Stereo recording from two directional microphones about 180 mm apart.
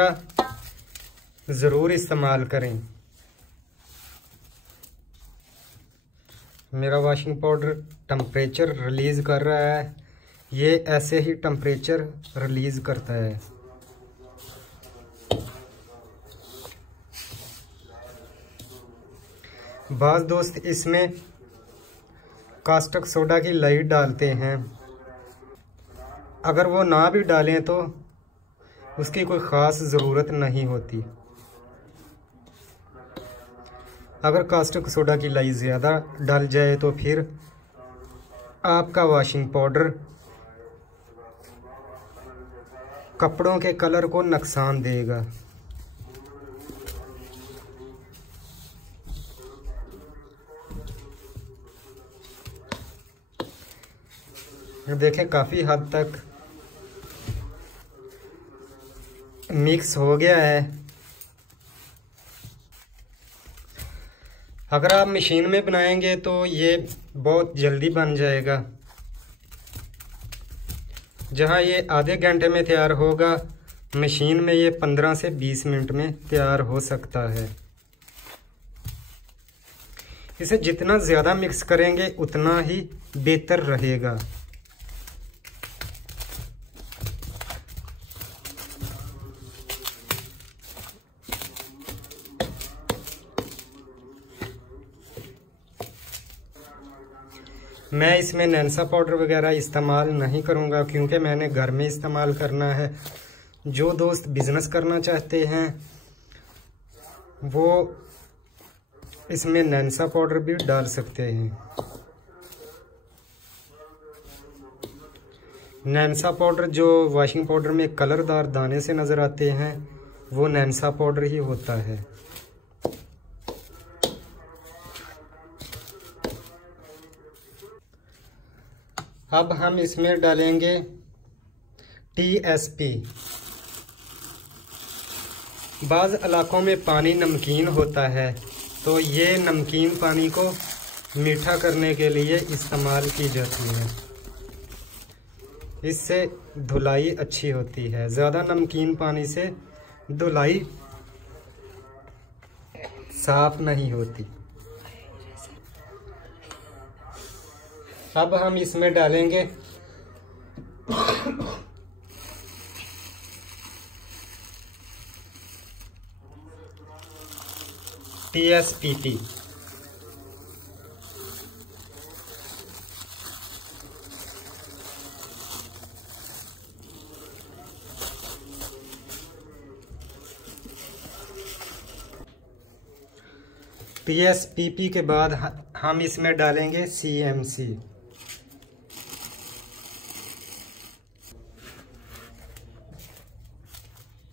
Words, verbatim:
ज़रूर इस्तेमाल करें। मेरा वॉशिंग पाउडर टेम्परेचर रिलीज़ कर रहा है, ये ऐसे ही टेम्परेचर रिलीज़ करता है। बाज़ दोस्त इसमें कास्टिक सोडा की लाइट डालते हैं, अगर वो ना भी डालें तो उसकी कोई ख़ास ज़रूरत नहीं होती। अगर कास्टिक सोडा की लाइट ज़्यादा डाल जाए तो फिर आपका वॉशिंग पाउडर कपड़ों के कलर को नुकसान देगा। देखें काफ़ी हद तक मिक्स हो गया है। अगर आप मशीन में बनाएंगे तो ये बहुत जल्दी बन जाएगा। जहाँ ये आधे घंटे में तैयार होगा, मशीन में ये पंद्रह से बीस मिनट में तैयार हो सकता है। इसे जितना ज़्यादा मिक्स करेंगे उतना ही बेहतर रहेगा। मैं इसमें नैन्सा पाउडर वगैरह इस्तेमाल नहीं करूँगा क्योंकि मैंने घर में इस्तेमाल करना है। जो दोस्त बिज़नेस करना चाहते हैं वो इसमें नैन्सा पाउडर भी डाल सकते हैं। नैन्सा पाउडर जो वॉशिंग पाउडर में कलरदार दाने से नज़र आते हैं वो नैन्सा पाउडर ही होता है। अब हम इसमें डालेंगे टी एस पी। बाज़ इलाकों में पानी नमकीन होता है तो ये नमकीन पानी को मीठा करने के लिए इस्तेमाल की जाती है। इससे धुलाई अच्छी होती है। ज़्यादा नमकीन पानी से धुलाई साफ नहीं होती। अब हम इसमें डालेंगे T S P T. T S P P के बाद हम इसमें डालेंगे सी एम सी।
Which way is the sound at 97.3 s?
15° right (ahead or behind).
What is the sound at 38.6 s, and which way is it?
A man's voice, 15° right (ahead or behind).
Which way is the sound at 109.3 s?
15° right (ahead or behind).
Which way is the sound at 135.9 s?
10° right (ahead or behind).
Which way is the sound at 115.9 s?
10° right (ahead or behind).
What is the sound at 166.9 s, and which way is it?
Crumpling, 40° right (ahead or behind).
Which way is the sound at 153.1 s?
20° right (ahead or behind).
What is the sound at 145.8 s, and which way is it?
A man's voice, 10° right (ahead or behind).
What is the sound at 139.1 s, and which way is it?
A man's voice, 10° right (ahead or behind).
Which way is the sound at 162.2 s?
60° right (ahead or behind).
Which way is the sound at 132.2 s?
20° right (ahead or behind).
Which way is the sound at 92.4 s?
Centre (ahead or behind).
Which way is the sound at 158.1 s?
25° right (ahead or behind).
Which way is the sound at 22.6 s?
15° right (ahead or behind).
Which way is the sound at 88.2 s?
Centre (ahead or behind).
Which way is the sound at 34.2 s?
15° right (ahead or behind).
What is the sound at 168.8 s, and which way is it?
Speech, 10° right (ahead or behind).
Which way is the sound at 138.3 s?
45° right (ahead or behind).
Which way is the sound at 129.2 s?
20° right (ahead or behind).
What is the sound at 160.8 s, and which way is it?
Cough, 20° right (ahead or behind).